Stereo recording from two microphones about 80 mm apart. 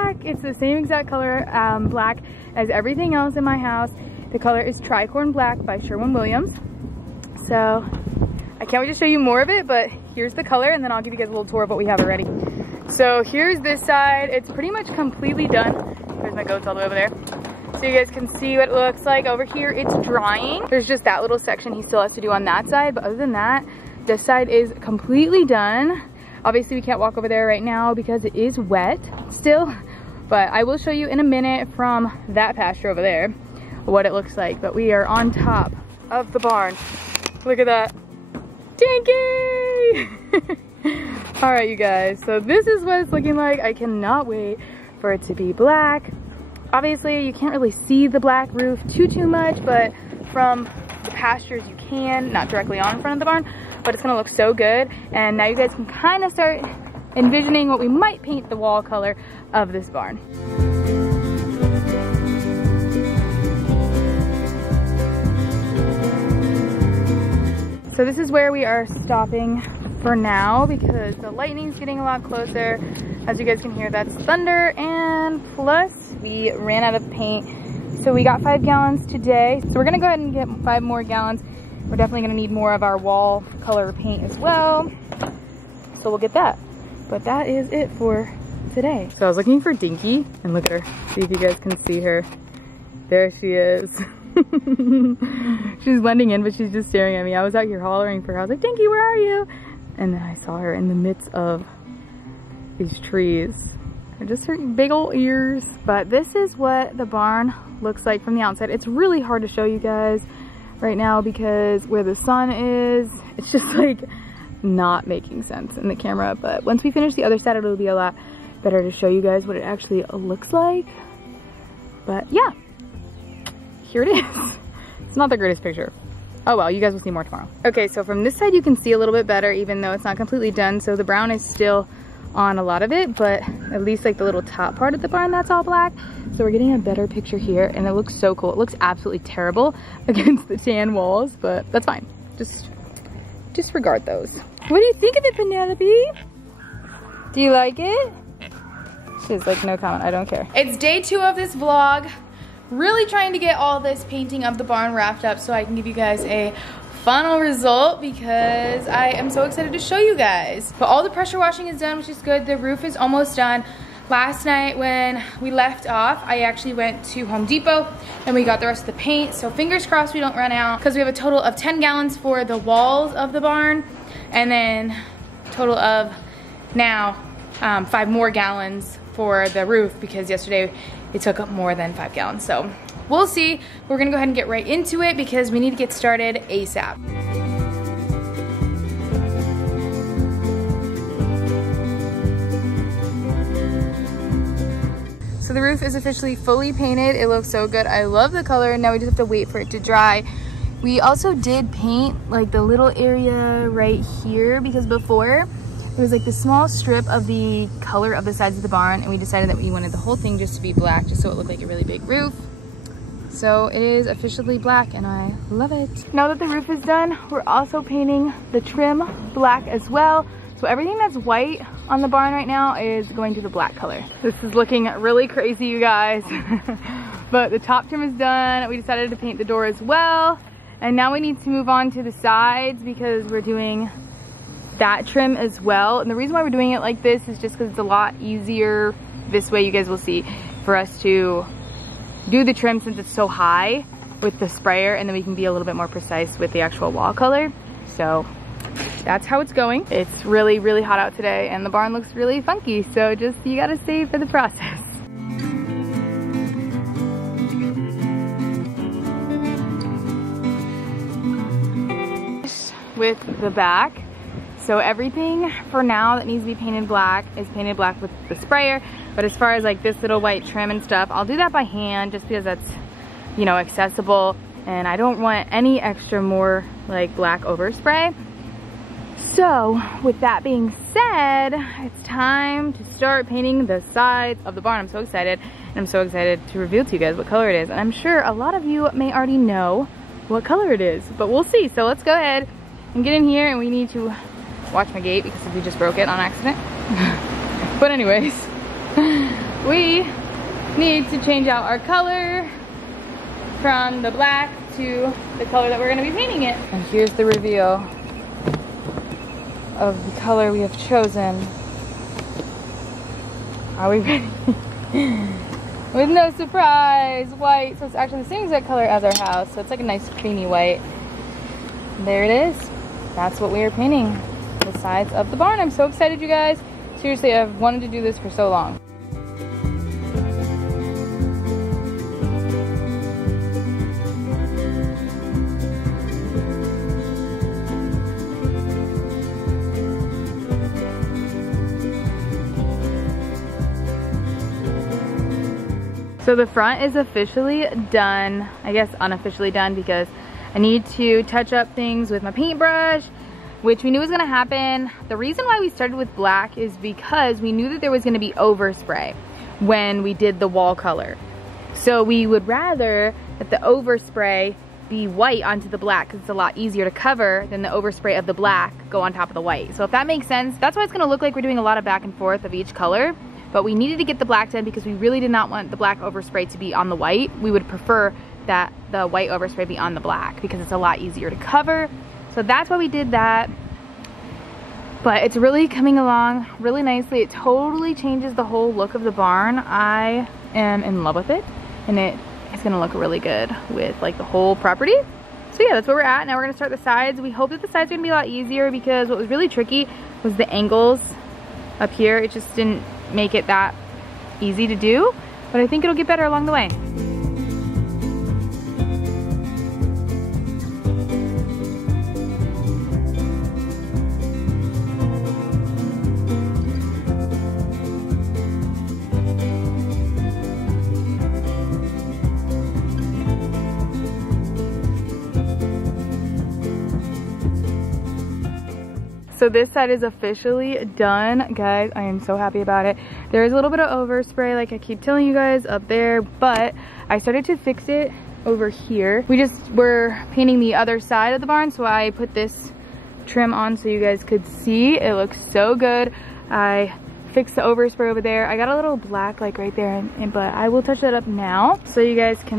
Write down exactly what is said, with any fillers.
It's the same exact color, um, black, as everything else in my house. The color is Tricorn Black by Sherwin-Williams. So I can't wait to show you more of it, but here's the color, and then I'll give you guys a little tour of what we have already. So here's this side. It's pretty much completely done. There's my goats all the way over there. So you guys can see what it looks like. Over here, it's drying. There's just that little section he still has to do on that side, but other than that, this side is completely done. Obviously, we can't walk over there right now because it is wet still, but I will show you in a minute from that pasture over there what it looks like. But we are on top of the barn. Look at that. Dinky! All right, you guys, so this is what it's looking like. I cannot wait for it to be black. Obviously, you can't really see the black roof too, too much, but from the pastures you can, not directly on in front of the barn, but it's gonna look so good. And now you guys can kind of start envisioning what we might paint the wall color of this barn. So this is where we are stopping for now because the lightning's getting a lot closer. As you guys can hear, that's thunder, and plus we ran out of paint. So we got five gallons today. So we're gonna go ahead and get five more gallons. We're definitely gonna need more of our wall color paint as well. So we'll get that. But that is it for today. So I was looking for Dinky, and look at her. See if you guys can see her. There she is. She's blending in, but she's just staring at me. I was out here hollering for her. I was like, Dinky, where are you? And then I saw her in the midst of these trees. They're just her big old ears. But this is what the barn looks like from the outside. It's really hard to show you guys right now because where the sun is, it's just like not making sense in the camera. But once we finish the other side, it'll be a lot better to show you guys what it actually looks like. But yeah, here it is. It's not the greatest picture. Oh well, you guys will see more tomorrow. Okay, so from this side you can see a little bit better even though it's not completely done. So the brown is still on a lot of it, but at least like the little top part of the barn, that's all black. So we're getting a better picture here, and it looks so cool. It looks absolutely terrible against the tan walls, but that's fine. Just disregard those. What do you think of it, Penelope? Do you like it? She's like, no comment, I don't care. It's day two of this vlog. Really trying to get all this painting of the barn wrapped up so I can give you guys a final result because I am so excited to show you guys. But all the pressure washing is done, which is good. The roof is almost done. Last night when we left off, I actually went to Home Depot and we got the rest of the paint. So fingers crossed we don't run out because we have a total of ten gallons for the walls of the barn, and then total of now um, five more gallons for the roof because yesterday it took up more than five gallons. So we'll see. We're gonna go ahead and get right into it because we need to get started ASAP. So the roof is officially fully painted. It looks so good. I love the color. Now we just have to wait for it to dry. We also did paint like the little area right here because before it was like the small strip of the color of the sides of the barn, and we decided that we wanted the whole thing just to be black just so it looked like a really big roof. So it is officially black and I love it. Now that the roof is done, we're also painting the trim black as well. So everything that's white on the barn right now is going to the black color. This is looking really crazy, you guys. But the top trim is done. We decided to paint the door as well. And now we need to move on to the sides because we're doing that trim as well. And the reason why we're doing it like this is just because it's a lot easier this way, you guys will see, for us to do the trim since it's so high with the sprayer, and then we can be a little bit more precise with the actual wall color. So that's how it's going. It's really, really hot out today and the barn looks really funky. So just, you gotta stay for the process. With the back. So everything for now that needs to be painted black is painted black with the sprayer. But as far as like this little white trim and stuff, I'll do that by hand just because that's, you know, accessible. And I don't want any extra more like black overspray. So with that being said, it's time to start painting the sides of the barn. I'm so excited, and I'm so excited to reveal to you guys what color it is. And I'm sure a lot of you may already know what color it is, but we'll see. So let's go ahead and get in here, and we need to watch my gate because we just broke it on accident. But anyways, we need to change out our color from the black to the color that we're gonna be painting it. And here's the reveal of the color we have chosen. Are we ready? With no surprise, white. So it's actually the same exact color as our house. So it's like a nice creamy white. And there it is. That's what we are painting the sides of the barn. I'm so excited, you guys. Seriously, I've wanted to do this for so long. So the front is officially done, I guess unofficially done, because I need to touch up things with my paintbrush, which we knew was gonna happen. The reason why we started with black is because we knew that there was gonna be overspray when we did the wall color. So we would rather that the overspray be white onto the black because it's a lot easier to cover than the overspray of the black go on top of the white. So if that makes sense, that's why it's gonna look like we're doing a lot of back and forth of each color. But we needed to get the black done because we really did not want the black overspray to be on the white. We would prefer that the white overspray be on the black because it's a lot easier to cover. So that's why we did that. But it's really coming along really nicely. It totally changes the whole look of the barn. I am in love with it, and it is gonna look really good with like the whole property. So yeah, that's where we're at. Now we're gonna start the sides. We hope that the sides are gonna be a lot easier because what was really tricky was the angles up here. It just didn't make it that easy to do, but I think it'll get better along the way. So this side is officially done, guys. I am so happy about it. There is a little bit of overspray, like I keep telling you guys, up there, but I started to fix it over here. We just were painting the other side of the barn, so I put this trim on so you guys could see. It looks so good. I fixed the overspray over there. I got a little black like right there, and, but I will touch that up now so you guys can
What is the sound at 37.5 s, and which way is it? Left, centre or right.
Speech, centre.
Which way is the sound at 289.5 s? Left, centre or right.
Centre.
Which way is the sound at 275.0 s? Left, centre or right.
Right.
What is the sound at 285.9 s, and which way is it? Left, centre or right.
Speech, centre.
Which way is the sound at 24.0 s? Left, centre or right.
Centre.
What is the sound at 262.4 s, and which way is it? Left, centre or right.
Speech, centre.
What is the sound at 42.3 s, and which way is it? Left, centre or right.
A woman's voice, left.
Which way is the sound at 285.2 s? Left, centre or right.
Centre.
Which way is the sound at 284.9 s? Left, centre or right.
Right.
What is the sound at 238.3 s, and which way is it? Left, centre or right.
Speech, centre.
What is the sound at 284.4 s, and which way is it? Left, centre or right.
A woman's voice, centre.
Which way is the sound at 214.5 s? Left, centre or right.
Right.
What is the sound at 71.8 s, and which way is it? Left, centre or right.
Speech, centre.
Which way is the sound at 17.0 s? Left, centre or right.
Right.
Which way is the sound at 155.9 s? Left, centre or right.
Centre.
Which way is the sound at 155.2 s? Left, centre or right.
Centre.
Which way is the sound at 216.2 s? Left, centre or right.
Left.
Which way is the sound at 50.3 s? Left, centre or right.
Centre.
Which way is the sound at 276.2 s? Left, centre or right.
Centre.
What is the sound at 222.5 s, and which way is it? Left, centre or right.
Speech, left.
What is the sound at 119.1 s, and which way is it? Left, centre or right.
Speech, left.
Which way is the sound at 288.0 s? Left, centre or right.
Right.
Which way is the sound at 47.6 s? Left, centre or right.
Centre.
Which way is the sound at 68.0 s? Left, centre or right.
Centre.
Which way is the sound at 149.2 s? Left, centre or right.
Left.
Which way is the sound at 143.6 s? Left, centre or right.
Centre.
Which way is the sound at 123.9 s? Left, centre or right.
Left.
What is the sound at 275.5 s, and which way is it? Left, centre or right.
A woman's voice, centre.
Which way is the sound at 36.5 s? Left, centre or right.
Centre.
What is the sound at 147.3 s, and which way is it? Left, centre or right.
Speech, left.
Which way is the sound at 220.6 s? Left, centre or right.
Centre.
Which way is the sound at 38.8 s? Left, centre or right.
Centre.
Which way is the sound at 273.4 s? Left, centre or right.
Centre.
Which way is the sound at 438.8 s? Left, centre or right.
Left.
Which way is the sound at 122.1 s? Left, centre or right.
Left.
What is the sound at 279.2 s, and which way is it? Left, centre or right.
A woman's voice, centre.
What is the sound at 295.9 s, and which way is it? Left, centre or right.
Speech, centre.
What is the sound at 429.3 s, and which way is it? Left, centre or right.
Speech, left.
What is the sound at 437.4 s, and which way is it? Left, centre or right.
Speech, centre.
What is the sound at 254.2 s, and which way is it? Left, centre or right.
Speech, centre.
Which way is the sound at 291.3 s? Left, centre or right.
Right.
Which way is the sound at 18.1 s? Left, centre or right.
Left.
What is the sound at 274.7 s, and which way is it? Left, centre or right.
Speech, centre.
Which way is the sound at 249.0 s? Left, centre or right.
Right.